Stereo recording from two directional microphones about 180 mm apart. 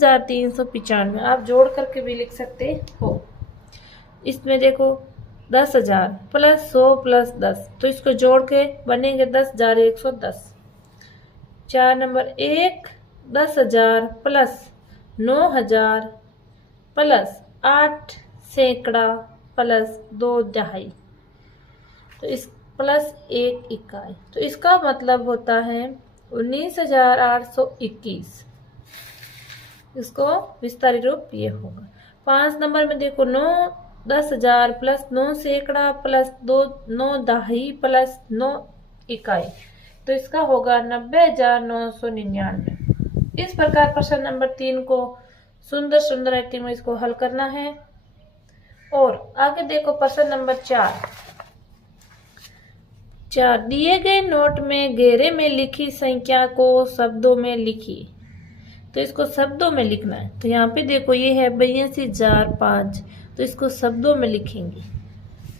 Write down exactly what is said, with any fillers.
हज़ार तीन सौ पचानवे आप जोड़ करके भी लिख सकते हो। इसमें देखो दस हज़ार प्लस सौ प्लस दस, तो इसको जोड़ के बनेंगे दस हज़ार एक सौ दस। चार नंबर एक दस हज़ार प्लस नौ हज़ार प्लस आठ सैकड़ा प्लस दो दहाई, तो इस प्लस एक इकाई, तो इसका मतलब होता है उन्नीस हजार आठ सौ इक्कीस। इसको विस्तारित रूप ये होगा। पाँच नंबर में देखो नौ दस हजार प्लस नौ सैकड़ा प्लस दो नौ दहाई प्लस नौ इकाई, तो इसका होगा नब्बे हजार नौ सौ निन्यानवे। इस प्रकार प्रश्न नंबर तीन को सुंदर सुंदर राइटिंग में इसको हल करना है। और आगे देखो प्रश्न नंबर चार। चार दिए गए नोट में घेरे में लिखी संख्या को शब्दों में लिखिए, तो इसको शब्दों में लिखना है। तो यहाँ पे देखो ये है बयासी हजार पाँच, तो इसको शब्दों में लिखेंगे।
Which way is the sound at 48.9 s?
20° left (ahead or behind).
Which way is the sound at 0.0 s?
50° left (ahead or behind).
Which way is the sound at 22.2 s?
25° left (ahead or behind).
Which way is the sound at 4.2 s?
40° left (ahead or behind).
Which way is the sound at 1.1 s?
25° left (ahead or behind).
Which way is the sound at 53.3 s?
35° left (ahead or behind).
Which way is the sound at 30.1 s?
30° left (ahead or behind).